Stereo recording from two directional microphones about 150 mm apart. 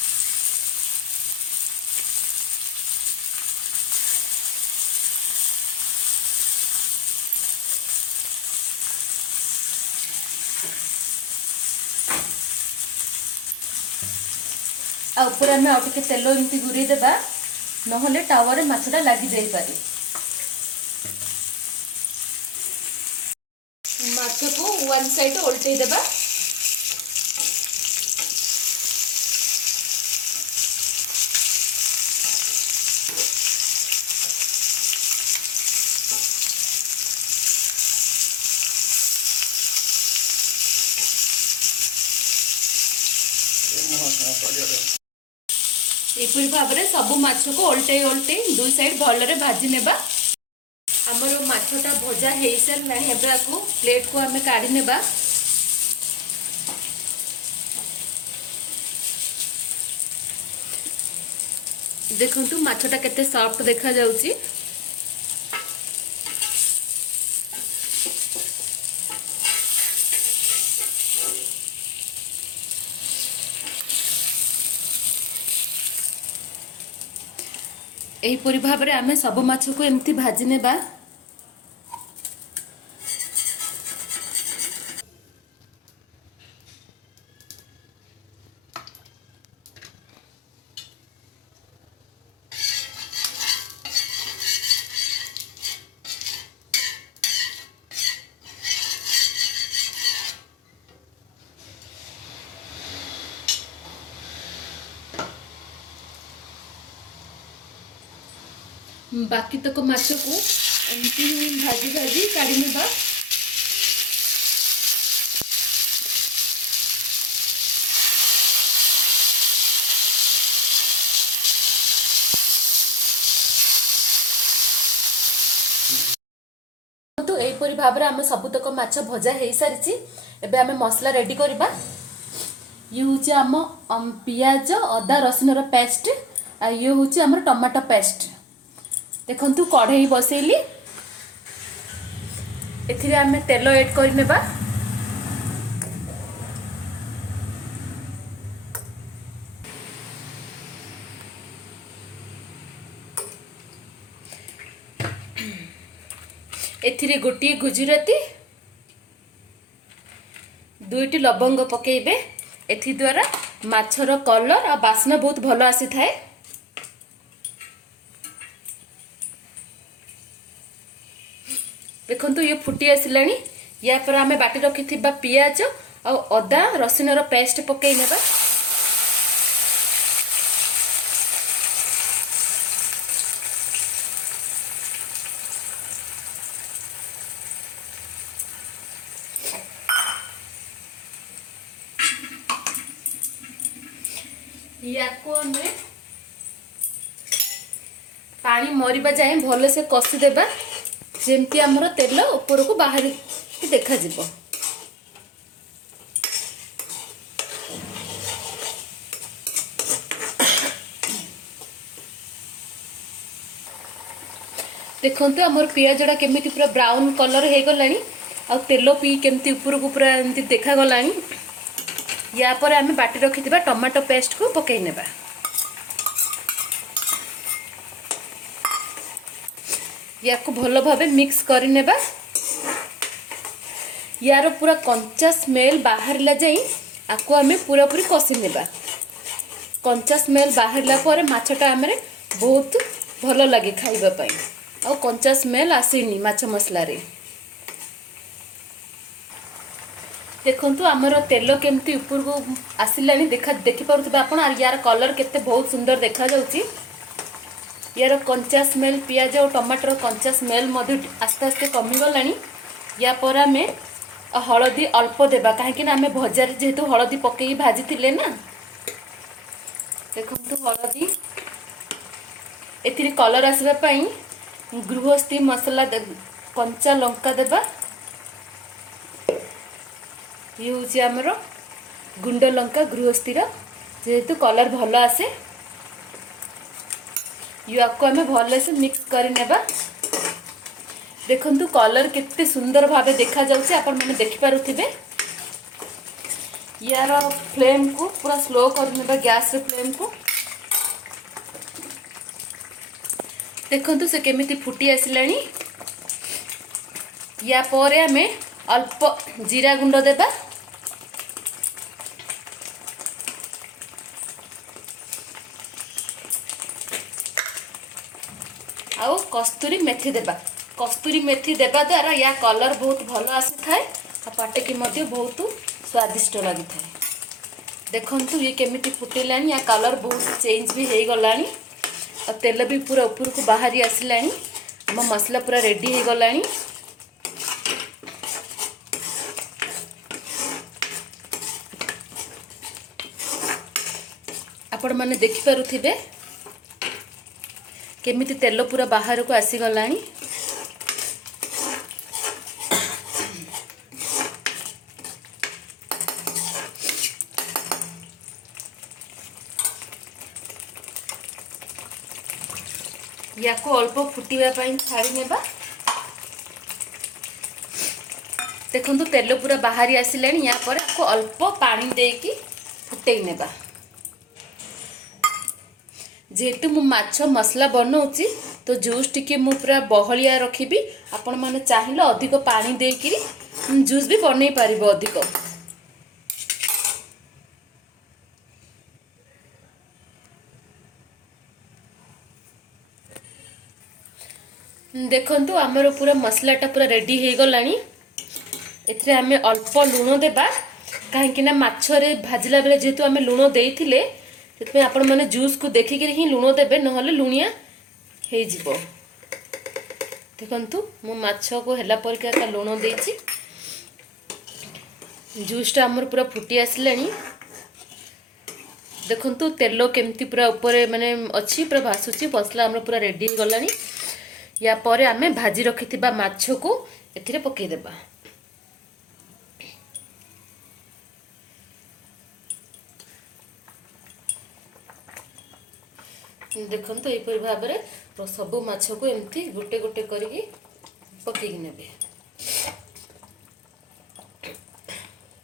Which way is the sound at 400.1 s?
50° right (ahead or behind).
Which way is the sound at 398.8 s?
35° right (ahead or behind).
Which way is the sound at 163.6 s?
45° right (ahead or behind).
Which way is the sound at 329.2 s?
35° right (ahead or behind).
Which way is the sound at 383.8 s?
30° right (ahead or behind).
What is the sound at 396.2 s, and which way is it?
A woman's voice, 50° right (ahead or behind).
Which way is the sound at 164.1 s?
50° right (ahead or behind).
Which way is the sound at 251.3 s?
35° right (ahead or behind).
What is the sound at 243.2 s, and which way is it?
A woman's voice, 40° right (ahead or behind).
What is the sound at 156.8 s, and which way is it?
A woman's voice, 45° right (ahead or behind).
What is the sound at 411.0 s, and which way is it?
A woman's voice, 45° right (ahead or behind).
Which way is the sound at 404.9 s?
45° right (ahead or behind).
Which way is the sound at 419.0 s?
30° right (ahead or behind).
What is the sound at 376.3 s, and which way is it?
A woman's voice, 35° right (ahead or behind).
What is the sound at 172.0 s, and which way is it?
A woman's voice, 45° right (ahead or behind).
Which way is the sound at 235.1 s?
45° right (ahead or behind).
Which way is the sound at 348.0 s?
20° right (ahead or behind).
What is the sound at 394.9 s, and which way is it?
A woman's voice, 30° right (ahead or behind).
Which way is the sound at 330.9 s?
40° right (ahead or behind).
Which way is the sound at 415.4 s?
45° right (ahead or behind).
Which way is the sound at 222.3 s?
15° right (ahead or behind).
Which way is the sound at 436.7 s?
55° right (ahead or behind).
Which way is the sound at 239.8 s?
40° right (ahead or behind).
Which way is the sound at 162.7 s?
25° right (ahead or behind).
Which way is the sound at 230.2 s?
30° right (ahead or behind).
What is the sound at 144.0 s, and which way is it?
Speech, 15° right (ahead or behind).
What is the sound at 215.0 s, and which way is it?
Speech, 55° right (ahead or behind).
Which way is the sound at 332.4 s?
25° right (ahead or behind).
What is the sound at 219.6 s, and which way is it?
A woman's voice, 20° right (ahead or behind).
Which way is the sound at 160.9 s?
45° right (ahead or behind).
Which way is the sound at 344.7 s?
30° right (ahead or behind).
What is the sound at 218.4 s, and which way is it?
Speech, 40° right (ahead or behind).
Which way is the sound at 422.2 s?
30° right (ahead or behind).